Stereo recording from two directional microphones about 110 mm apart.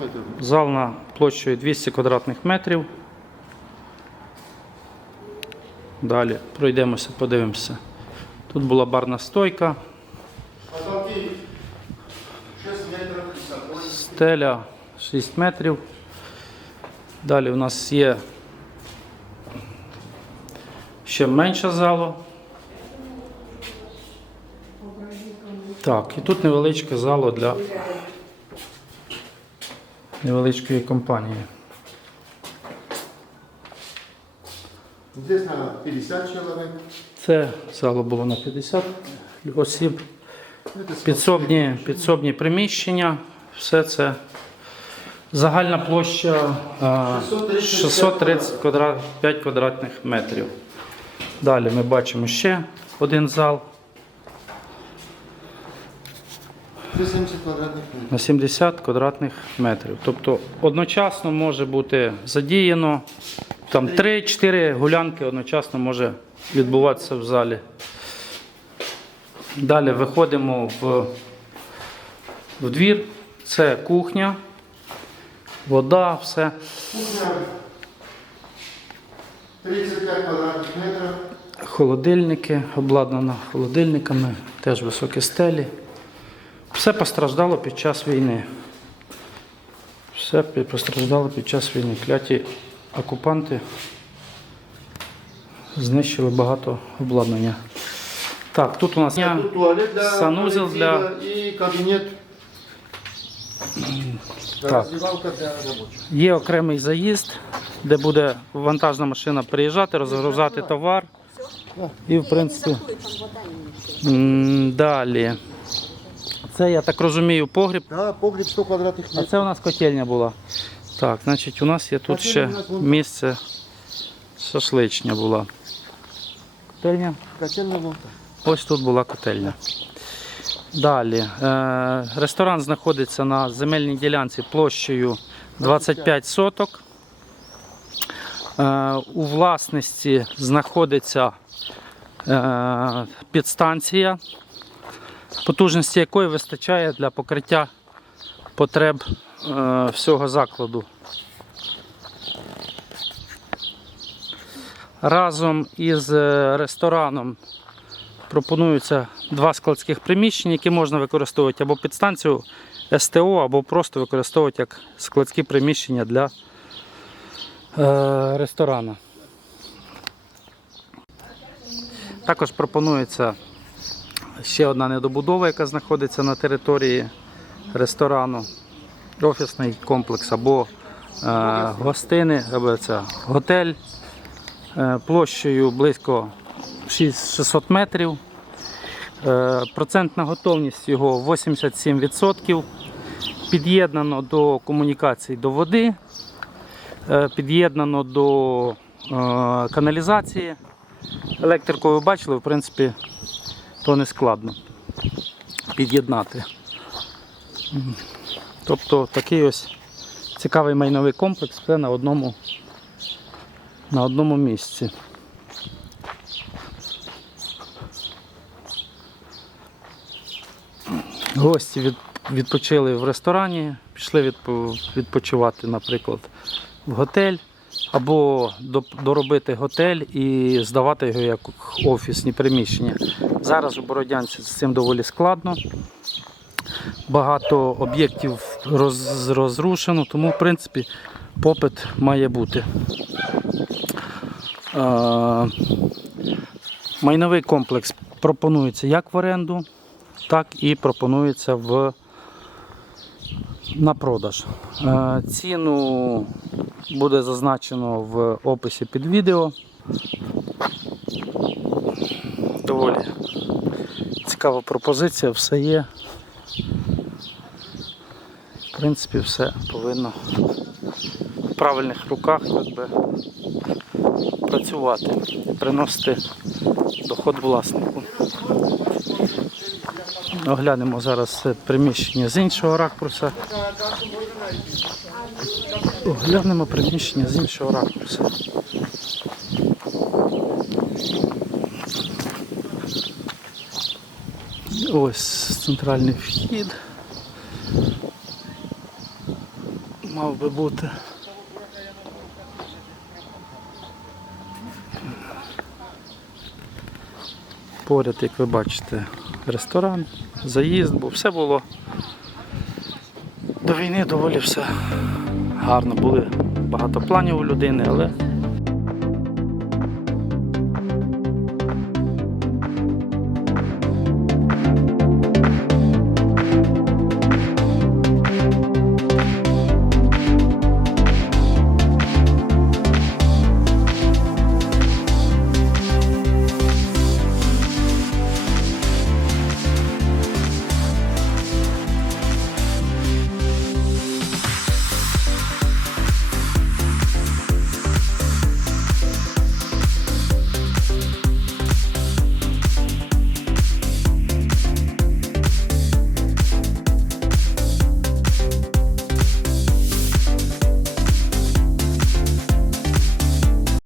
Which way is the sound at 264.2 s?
20° left (ahead or behind).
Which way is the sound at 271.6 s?
15° right (ahead or behind).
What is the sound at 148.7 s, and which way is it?
Speech, centre (ahead or behind).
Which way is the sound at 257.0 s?
20° right (ahead or behind).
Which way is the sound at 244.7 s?
Centre (ahead or behind).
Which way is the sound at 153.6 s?
35° left (ahead or behind).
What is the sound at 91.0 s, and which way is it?
Speech, 20° left (ahead or behind).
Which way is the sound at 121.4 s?
15° right (ahead or behind).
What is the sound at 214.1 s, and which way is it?
Speech, 5° right (ahead or behind).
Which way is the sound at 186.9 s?
25° left (ahead or behind).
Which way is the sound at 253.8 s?
30° right (ahead or behind).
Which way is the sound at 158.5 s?
5° left (ahead or behind).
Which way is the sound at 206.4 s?
20° left (ahead or behind).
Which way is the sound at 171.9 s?
10° left (ahead or behind).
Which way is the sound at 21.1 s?
5° left (ahead or behind).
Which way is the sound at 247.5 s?
20° left (ahead or behind).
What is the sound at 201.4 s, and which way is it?
Speech, 10° right (ahead or behind).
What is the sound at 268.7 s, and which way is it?
Speech, 15° left (ahead or behind).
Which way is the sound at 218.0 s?
20° right (ahead or behind).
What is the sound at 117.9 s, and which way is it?
Speech, 25° left (ahead or behind).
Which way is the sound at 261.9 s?
Centre (ahead or behind).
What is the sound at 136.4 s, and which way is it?
Speech, 5° left (ahead or behind).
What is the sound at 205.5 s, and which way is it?
Speech, 25° left (ahead or behind).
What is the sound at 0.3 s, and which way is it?
A man's voice, 10° left (ahead or behind).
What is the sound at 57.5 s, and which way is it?
A man's voice, 55° left (ahead or behind).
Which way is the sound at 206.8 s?
5° left (ahead or behind).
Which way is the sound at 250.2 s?
Centre (ahead or behind).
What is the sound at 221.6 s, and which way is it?
Speech, 10° left (ahead or behind).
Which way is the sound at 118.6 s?
40° left (ahead or behind).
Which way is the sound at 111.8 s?
55° left (ahead or behind).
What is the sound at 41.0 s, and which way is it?
Speech, 15° left (ahead or behind).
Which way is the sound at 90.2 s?
15° left (ahead or behind).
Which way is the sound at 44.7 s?
10° left (ahead or behind).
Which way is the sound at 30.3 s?
10° left (ahead or behind).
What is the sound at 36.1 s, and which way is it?
Speech, 40° left (ahead or behind).